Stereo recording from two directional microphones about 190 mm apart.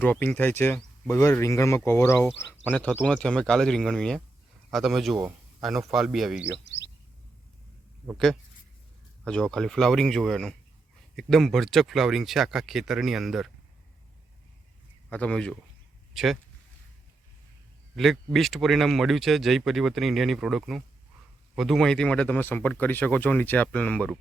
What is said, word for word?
Dropping થાય છે, બરાબર. રીંગણમાં કોવરાઓ મને થતું નથી, અમે કાલે જ રીંગણ વીએ. આ તમે જુઓ, આનો ફાલ બી આવી ગયો. ઓકે, આ જુઓ ખાલી ફ્લાવરિંગ જુઓ, એનું એકદમ ભરચક ફ્લાવરિંગ છે આખા ખેતરની અંદર. આ તમે જુઓ છે, એટલે બેસ્ટ પરિણામ મળ્યું છે જય પરિવર્તન ઇન્ડિયાની પ્રોડક્ટનું. વધુ માહિતી માટે તમે સંપર્ક કરી શકો છો નીચે આપેલ નંબર ઉપર.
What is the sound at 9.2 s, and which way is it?
Speech, 5° left (ahead or behind).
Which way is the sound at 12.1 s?
Centre (ahead or behind).